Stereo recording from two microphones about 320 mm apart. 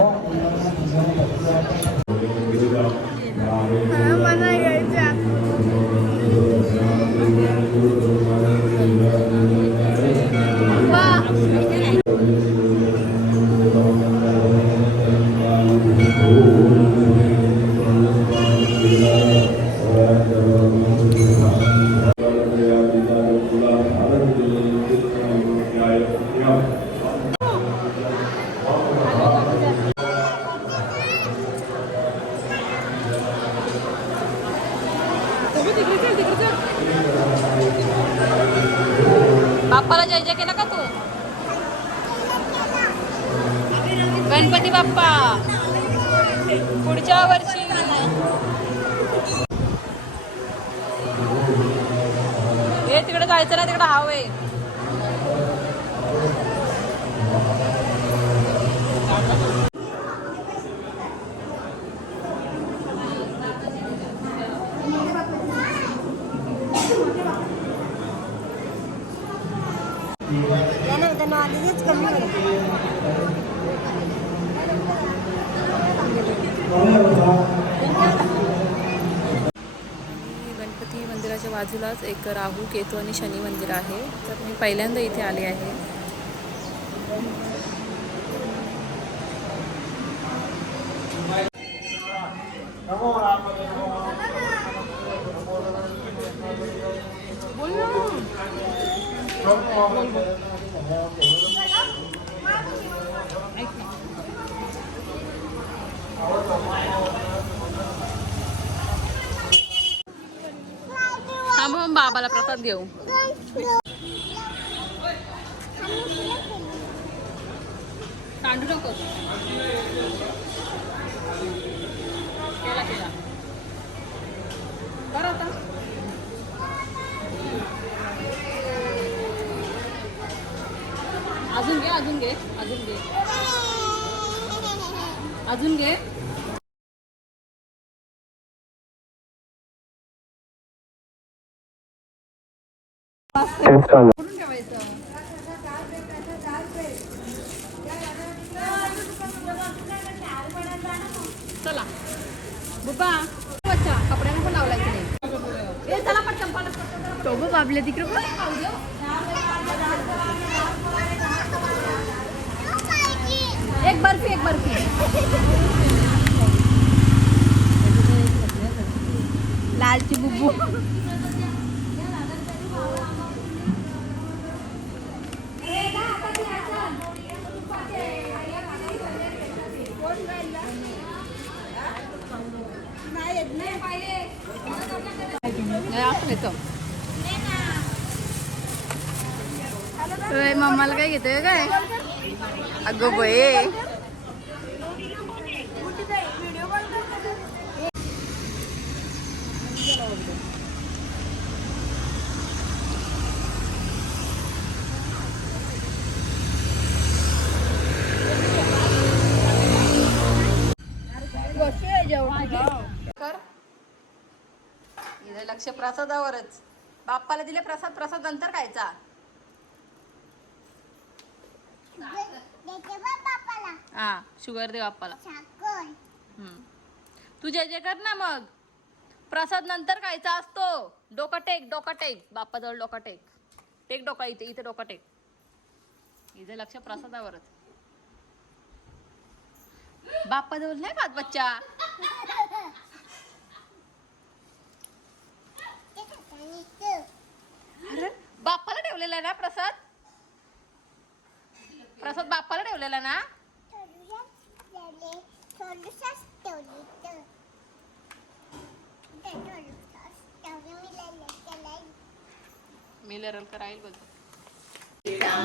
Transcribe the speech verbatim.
बाप्पाला जय जय केला का तू? गणपती बाप्पा पुढच्या वर्षी हे तिकडे जायचं ना, तिकडे हवे गणपती मंदिराच्या बाजूलाच एक राहू केतू आणि शनी मंदिर आहे, तर मी पहिल्यांदा इथे आले आहे. थांब बाबाला प्रसाद देऊ. तांडू नको केला केला बरं आता अजून घे अजून घे अजून घे अजून घे. चला बुबा अच्छा कपड्यांना पण लावलाय की नाही. चला पटकन पटकन तो बघ आपल्या तिकडे एक बर्फी एक बर्फी लालची बुब्बू. मम्माला काय घेतोय काय? अगं बाई लक्ष प्रसादावरच. बाप्पाला दिले प्रसाद, प्रसाद नंतर खायचा. हा शुगर दे बाप्पाला. तू जय जय कर ना, मग प्रसाद नंतर खायचा असतो. डोका टेक डोका टेक बाप्पा जवळ डोका टेक टेक डोका इथे इथे डोका टेक. इथे लक्ष प्रसादावरच. बाप्पा जवळ नाही खात बच्चा. अरे बाप्पाला ठेवलेला ना प्रसाद. प्रसाद बाप्पाला ठेवलेला ना. मिलरल करायला बोलतो.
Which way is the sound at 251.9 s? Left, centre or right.
Centre.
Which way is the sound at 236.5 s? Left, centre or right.
Centre.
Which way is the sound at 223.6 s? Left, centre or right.
Centre.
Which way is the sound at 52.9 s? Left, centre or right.
Centre.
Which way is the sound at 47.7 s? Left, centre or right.
Centre.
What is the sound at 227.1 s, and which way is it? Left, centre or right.
A woman's voice, centre.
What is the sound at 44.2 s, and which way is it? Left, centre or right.
A woman's voice, centre.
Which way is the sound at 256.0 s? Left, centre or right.
Centre.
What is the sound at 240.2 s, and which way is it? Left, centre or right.
A woman's voice, centre.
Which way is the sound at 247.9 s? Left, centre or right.
Centre.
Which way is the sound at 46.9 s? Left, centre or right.
Centre.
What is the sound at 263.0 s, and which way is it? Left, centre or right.
A woman's voice, centre.